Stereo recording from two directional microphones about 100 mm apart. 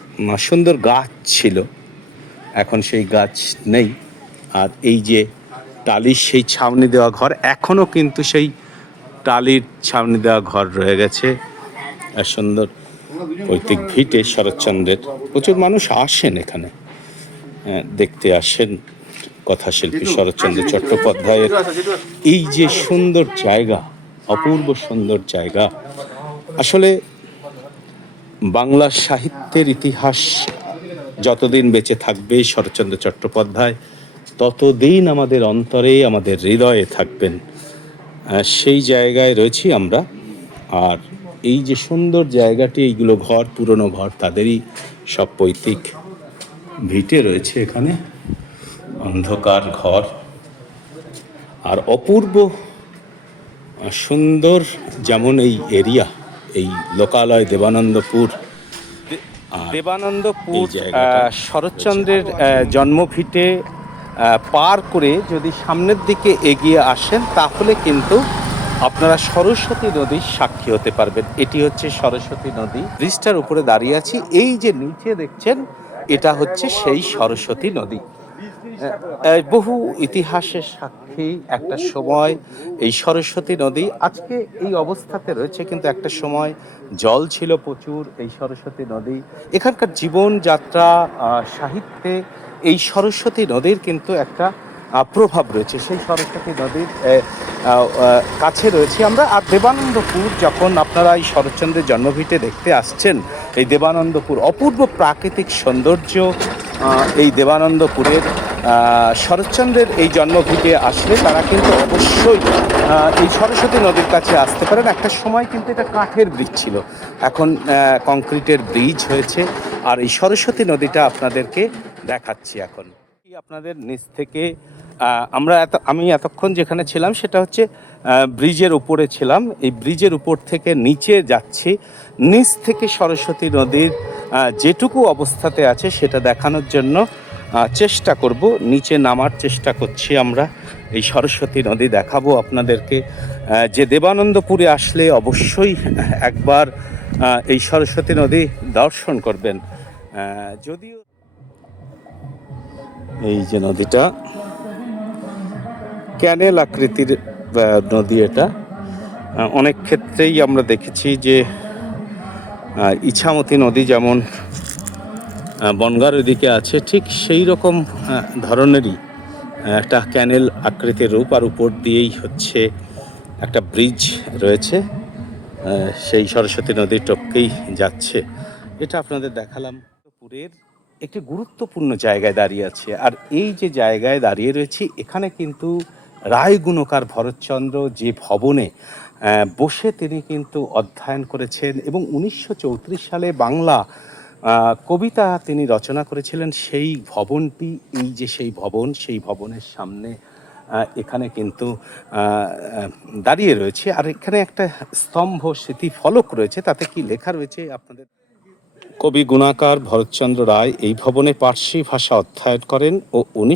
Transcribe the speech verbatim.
সুন্দর গাছ ছিল, এখন সেই গাছ নেই। আর এই যে টালির সেই ছাউনি দেওয়া ঘর, এখনও কিন্তু সেই টালির ছাউনি দেওয়া ঘর রয়ে গেছে। আর সুন্দর পৈতৃক ভিটে শরৎচন্দ্রের। প্রচুর মানুষ আসেন এখানে, দেখতে আসেন কথাশিল্পী শরৎচন্দ্র চট্টোপাধ্যায়ের এই যে সুন্দর জায়গা, অপূর্ব সুন্দর জায়গা। আসলে বাংলা সাহিত্যের ইতিহাস যতদিন বেঁচে থাকবে শরৎচন্দ্র চট্টোপাধ্যায়, ততদিন আমাদের অন্তরে, আমাদের হৃদয়ে থাকবেন। সেই জায়গায় রয়েছি আমরা। আর এই যে সুন্দর জায়গাটি, এইগুলো ঘর, পুরনো ঘর, তাদেরই সব পৈতৃক ভিটে রয়েছে এখানে। অন্ধকার ঘর আর অপূর্ব সুন্দর। যেমন এই এরিয়া, এই লোকালয় দেবানন্দপুর, দেবানন্দপুর শরৎচন্দ্রের জন্মভিটে পার করে যদি সামনের দিকে এগিয়ে আসেন, তাহলে কিন্তু আপনারা সরস্বতী নদীর সাক্ষী হতে পারবেন। এটি হচ্ছে সরস্বতী নদী। ব্রিজটার উপরে দাঁড়িয়ে আছি, এই যে নিচে দেখছেন, এটা হচ্ছে সেই সরস্বতী নদী। বহু ইতিহাসের সাক্ষী একটা সময় এই সরস্বতী নদী। আজকে এই অবস্থাতে রয়েছে, কিন্তু একটা সময় জল ছিল প্রচুর এই সরস্বতী নদী। এখানকার জীবনযাত্রা, সাহিত্যে এই সরস্বতী নদীর কিন্তু একটা প্রভাব রয়েছে। সেই সরস্বতী নদীর কাছে রয়েছি আমরা। আর দেবানন্দপুর, যখন আপনারা এই শরৎচন্দ্রের জন্মভিটে দেখতে আসছেন, এই দেবানন্দপুর অপূর্ব প্রাকৃতিক সৌন্দর্য। এই দেবানন্দপুরের শরৎচন্দ্রের এই জন্মভিটে আসলে তারা কিন্তু অবশ্যই এই সরস্বতী নদীর কাছে আসতে পারেন। একটা সময় কিন্তু এটা কাঠের ব্রিজ ছিল, এখন কংক্রিটের ব্রিজ হয়েছে। আর এই সরস্বতী নদীটা আপনাদেরকে দেখাচ্ছি এখন আপনাদের নিচ থেকে। আমরা এত আমি এতক্ষণ যেখানে ছিলাম সেটা হচ্ছে ব্রিজের উপরে ছিলাম। এই ব্রিজের উপর থেকে নিচে যাচ্ছি, নিচ থেকে সরস্বতী নদীর যেটুকু অবস্থাতে আছে সেটা দেখানোর জন্য চেষ্টা করব। নিচে নামার চেষ্টা করছি আমরা, এই সরস্বতী নদী দেখাবো আপনাদেরকে। যে দেবানন্দপুরে আসলে অবশ্যই একবার এই সরস্বতী নদী দর্শন করবেন। যদিও এই যে নদীটা ক্যানেল আকৃতির নদী, এটা অনেক ক্ষেত্রেই আমরা দেখেছি যে ইছামতি নদী যেমন বনগাঁর ওদিকে আছে, ঠিক সেই রকম ধরনেরই একটা ক্যানেল আকৃতির রূপ। আর উপর দিয়েই হচ্ছে একটা ব্রিজ রয়েছে, সেই সরস্বতী নদীর টপকেই যাচ্ছে। এটা আপনাদের দেখালাম। পুরের একটি গুরুত্বপূর্ণ জায়গায় দাঁড়িয়ে আছে। আর এই যে জায়গায় দাঁড়িয়ে রয়েছি, এখানে কিন্তু রায়গুণকার ভরতচন্দ্র যে ভবনে বসে তিনি কিন্তু অধ্যয়ন করেছেন এবং উনিশশো চৌত্রিশ সালে বাংলা কবিতা তিনি রচনা করেছিলেন, সেই ভবনটি, এই যে সেই ভবন, সেই ভবনের সামনে এখানে কিন্তু দাঁড়িয়ে রয়েছে। আর এখানে একটা স্তম্ভ স্মৃতি ফলক রয়েছে, তাতে কি লেখা রয়েছে আপনাদের। কবি গুণাকার ভরতচন্দ্র রায় এই ভবনে পার্সি ভাষা অধ্যয়ন করেন ও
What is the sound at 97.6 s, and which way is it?
Speech, 25° left (ahead or behind).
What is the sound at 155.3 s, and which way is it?
Music, 45° left (ahead or behind).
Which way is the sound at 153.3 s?
40° left (ahead or behind).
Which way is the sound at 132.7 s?
20° left (ahead or behind).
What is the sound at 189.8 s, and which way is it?
Speech, 25° left (ahead or behind).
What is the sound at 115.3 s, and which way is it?
Speech, 15° left (ahead or behind).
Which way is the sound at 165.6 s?
55° left (ahead or behind).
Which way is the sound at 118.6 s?
35° left (ahead or behind).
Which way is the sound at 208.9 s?
65° left (ahead or behind).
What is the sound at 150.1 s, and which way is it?
Speech, 25° left (ahead or behind).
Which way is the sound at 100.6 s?
20° left (ahead or behind).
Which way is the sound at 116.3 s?
30° left (ahead or behind).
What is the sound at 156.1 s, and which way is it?
A man's voice, 30° left (ahead or behind).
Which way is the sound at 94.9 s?
25° left (ahead or behind).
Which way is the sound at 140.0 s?
5° left (ahead or behind).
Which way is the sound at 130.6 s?
25° left (ahead or behind).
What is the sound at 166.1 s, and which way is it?
Speech, 60° left (ahead or behind).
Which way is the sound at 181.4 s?
20° left (ahead or behind).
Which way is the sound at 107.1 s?
30° left (ahead or behind).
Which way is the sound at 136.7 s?
15° left (ahead or behind).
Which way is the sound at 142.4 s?
40° left (ahead or behind).